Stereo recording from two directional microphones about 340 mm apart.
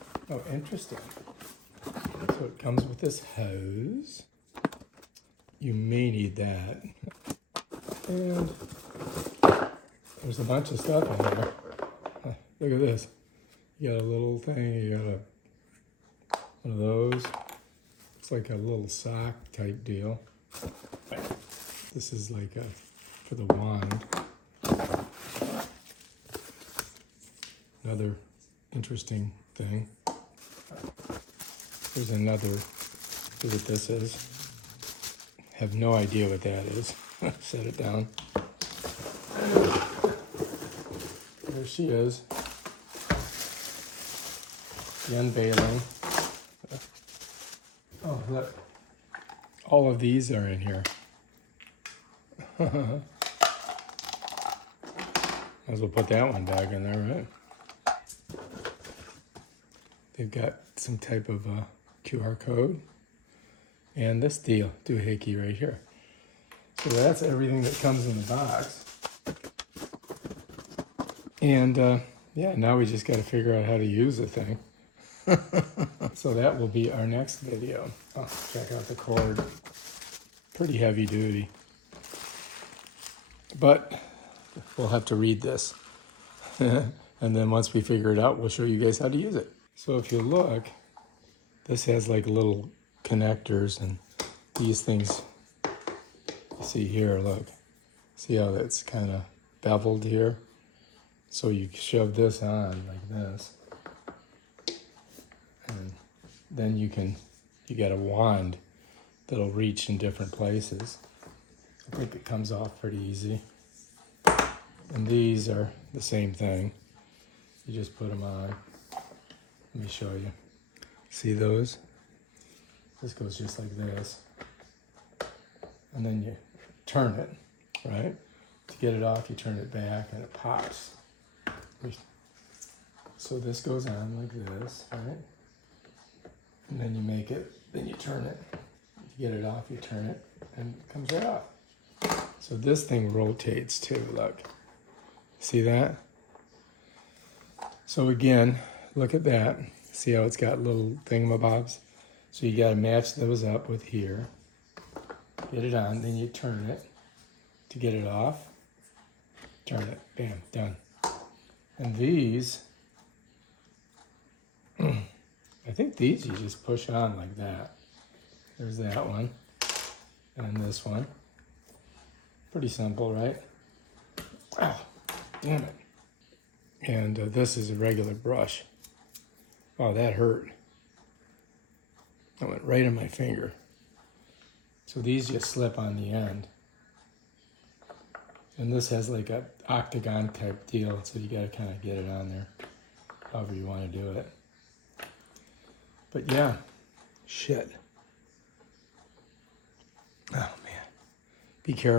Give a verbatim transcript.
Oh, interesting. So it comes with this hose. You may need that. And there's a bunch of stuff in there. Look at this. You got a little thing, you got a one of those. It's like a little sock type deal. This is like a for the wand. Another interesting thing. There's another, see what this is. Have no idea what that is. Set it down. There she is. The unveiling. Oh, look. All of these are in here. Might as well put that one back in there, right? They've got some type of uh, Q R code. And this deal, doohickey right here. So that's everything that comes in the box. And uh, yeah, now we just got to figure out how to use the thing. So that will be our next video. Oh, check out the cord. Pretty heavy duty. But we'll have to read this. And then once we figure it out, we'll show you guys how to use it. So if you look, this has like little connectors and these things. You see here, look. See how that's kind of beveled here? So you shove this on like this. And then you can, you get a wand that'll reach in different places. I think it comes off pretty easy. And these are the same thing. You just put them on. Let me show you. See those? This goes just like this. And then you turn it, right? To get it off, you turn it back and it pops. So this goes on like this, right? And then you make it, then you turn it. To get it off, you turn it, and it comes right off. So this thing rotates too, look. See that? So again, look at that. See how it's got little thingamabobs? So you gotta match those up with here. Get it on, then you turn it. To get it off, turn it, bam, done. And these, I think these you just push on like that. There's that one, and this one. Pretty simple, right? Oh, damn it. And uh, this is a regular brush. Wow, that hurt. That went right in my finger. So these just slip on the end. And this has like a octagon type deal, so you gotta kind of get it on there, however you want to do it. But yeah, shit. Oh man, be careful.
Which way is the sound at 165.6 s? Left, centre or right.
Left.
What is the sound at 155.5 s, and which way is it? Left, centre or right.
Speech, centre.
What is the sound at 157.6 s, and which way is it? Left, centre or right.
Speech, left.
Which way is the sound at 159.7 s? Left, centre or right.
Left.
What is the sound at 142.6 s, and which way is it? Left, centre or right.
Speech, left.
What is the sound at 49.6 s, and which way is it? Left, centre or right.
Speech, left.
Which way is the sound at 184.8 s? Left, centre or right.
Left.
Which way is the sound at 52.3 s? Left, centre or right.
Left.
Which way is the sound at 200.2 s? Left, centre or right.
Centre.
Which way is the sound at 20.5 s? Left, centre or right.
Centre.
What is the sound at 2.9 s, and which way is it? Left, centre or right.
Speech, left.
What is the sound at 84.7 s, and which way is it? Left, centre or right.
Speech, centre.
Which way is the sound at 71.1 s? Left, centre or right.
Left.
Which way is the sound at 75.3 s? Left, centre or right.
Centre.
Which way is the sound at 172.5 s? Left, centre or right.
Left.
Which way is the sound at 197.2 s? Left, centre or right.
Left.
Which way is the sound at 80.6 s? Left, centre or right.
Left.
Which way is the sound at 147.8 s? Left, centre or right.
Left.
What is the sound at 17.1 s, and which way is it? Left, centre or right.
Coin, centre.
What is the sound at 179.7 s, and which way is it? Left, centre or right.
Speech, left.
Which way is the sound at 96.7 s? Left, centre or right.
Centre.